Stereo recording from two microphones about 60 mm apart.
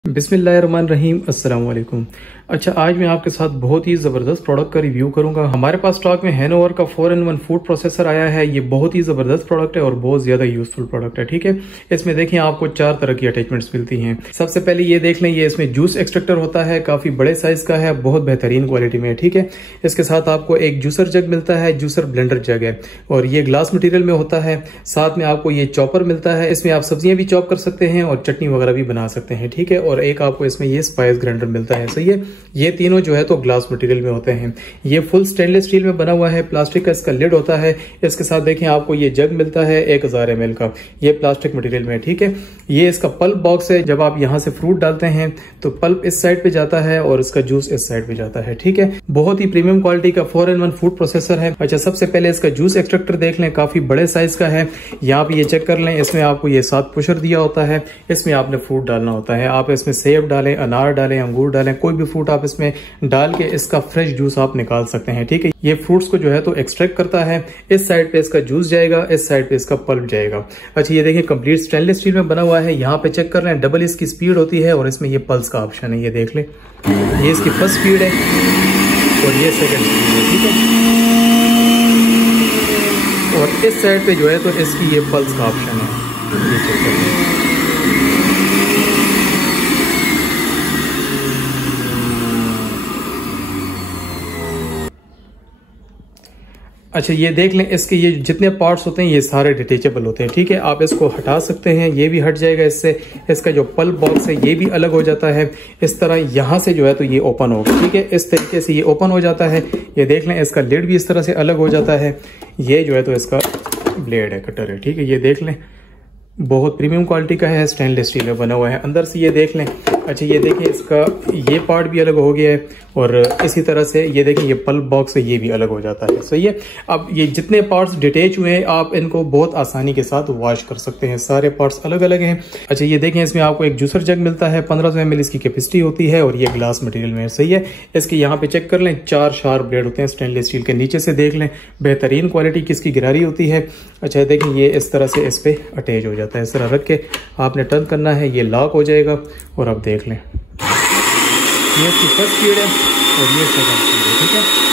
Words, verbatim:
बिस्मिल्लाहिर्रहमानिर्रहीम, अस्सलाम वालेकुम। अच्छा, आज मैं आपके साथ बहुत ही ज़बरदस्त प्रोडक्ट का रिव्यू करूंगा। हमारे पास स्टॉक में हैनोवर का four in one food processor आया है। ये बहुत ही ज़बरदस्त प्रोडक्ट है और बहुत ज़्यादा यूजफुल प्रोडक्ट है। ठीक है, इसमें देखें आपको चार तरह की अटैचमेंट्स मिलती हैं। सबसे पहले ये देख लें, ये इसमें जूस एक्सट्रैक्टर होता है, काफ़ी बड़े साइज का है, बहुत बेहतरीन क्वालिटी में। ठीक है, इसके साथ आपको एक जूसर जग मिलता है, जूसर ब्लेंडर जग है और ये ग्लास मटीरियल में होता है। साथ में आपको ये चॉपर मिलता है, इसमें आप सब्जियां भी चॉप कर सकते हैं और चटनी वगैरह भी बना सकते हैं। ठीक है, और एक आपको इसमें ये स्पाइस ग्राइंडर मिलता है। सही है, ये तीनों जो है तो ग्लास मटेरियल में होते हैं। ये फुल स्टेनलेस स्टील में बना हुआ है, प्लास्टिक का इसका लिड होता है। इसके साथ देखें आपको ये जग मिलता है एक हजार एम एल का, ये प्लास्टिक मटेरियल में। ठीक है, ये इसका पल्प बॉक्स है। जब आप यहाँ से फ्रूट डालते हैं तो पल्प इस साइड पे जाता है और इसका जूस इस साइड पे जाता है। ठीक है, बहुत ही प्रीमियम क्वालिटी का four in one food processor है। अच्छा, सबसे पहले इसका जूस एक्सट्रैक्टर देख लें, काफी बड़े साइज का है। यहाँ पे ये चेक कर लें, इसमें आपको ये साथ पुशर दिया होता है, इसमें आपने फ्रूट डालना होता है। आप इसमें सेब डालें, अनार डालें, अंगूर डालें, कोई भी फ्रूट आप इसमें डाल के इसका फ्रेश जूस आप निकाल सकते हैं। ठीक है, ये फ्रूट्स को जो है तो एक्सट्रैक्ट करता है। इस साइड पे इसका जूस जाएगा, इस साइड पे इसका पल्प जाएगा। अच्छा, ये देखिए कंप्लीट स्टेनलेस स्टील में बना हुआ है। यहाँ पे चेक कर रहे हैं, डबल इसकी स्पीड होती है और इसमें ये पल्स का ऑप्शन है। ये देख ले, ये इसकी फर्स्ट स्पीड है और ये सेकंड स्पीड है। ठीक है, और इस साइड पे जो है तो इसकी ये पल्स का ऑप्शन है। ये चेक कर लें, अच्छा ये देख लें, इसके ये जितने पार्ट्स होते हैं ये सारे डिटेचेबल होते हैं। ठीक है, आप इसको हटा सकते हैं, ये भी हट जाएगा इससे। इसका जो पल्प बॉक्स है ये भी अलग हो जाता है। इस तरह यहाँ से जो है तो ये ओपन होगा। ठीक है, इस तरीके से ये ओपन हो जाता है। ये देख लें, इसका लिड भी इस तरह से अलग हो जाता है। ये जो है तो इसका ब्लेड है, कटर है। ठीक है, ये देख लें, बहुत प्रीमियम क्वालिटी का है, स्टेनलेस स्टील में बना हुआ है। अंदर से ये देख लें। अच्छा, ये देखिए इसका ये पार्ट भी अलग हो गया है और इसी तरह से ये देखिए ये पल्प बॉक्स है, ये भी अलग हो जाता है। सही है, अब ये जितने पार्ट्स डिटेच हुए हैं आप इनको बहुत आसानी के साथ वॉश कर सकते हैं। सारे पार्ट्स अलग अलग हैं। अच्छा, ये देखें, इसमें आपको एक जूसर जग मिलता है, पंद्रह सौ एम एल इसकी कैपेसिटी होती है और ये ग्लास मटेरियल में। सही है, इसके यहाँ पे चेक कर लें, चार शार्प ब्लेड होते हैं स्टेनलेस स्टील के। नीचे से देख लें, बेहतरीन क्वालिटी की इसकी गिरारी होती है। अच्छा देखें, ये इस तरह से इस पे अटैच हो जाता है। इस तरह रख के आपने टर्न करना है, ये लॉक हो जाएगा और अब देख लें, ये इसकी फर्स्ट स्पीड है और ये सेकंड स्पीड है। ठीक है।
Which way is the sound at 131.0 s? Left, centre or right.
Left.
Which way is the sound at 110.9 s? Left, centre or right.
Left.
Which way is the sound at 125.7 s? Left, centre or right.
Left.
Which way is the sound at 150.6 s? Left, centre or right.
Centre.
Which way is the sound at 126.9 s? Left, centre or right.
Left.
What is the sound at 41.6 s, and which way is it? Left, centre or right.
Speech, left.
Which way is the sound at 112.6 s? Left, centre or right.
Left.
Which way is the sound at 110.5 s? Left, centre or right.
Left.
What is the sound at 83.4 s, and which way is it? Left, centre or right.
Speech, left.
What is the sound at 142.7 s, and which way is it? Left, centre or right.
Speech, left.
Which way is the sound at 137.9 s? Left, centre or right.
Left.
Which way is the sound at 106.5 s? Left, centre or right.
Left.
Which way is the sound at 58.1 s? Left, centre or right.
Left.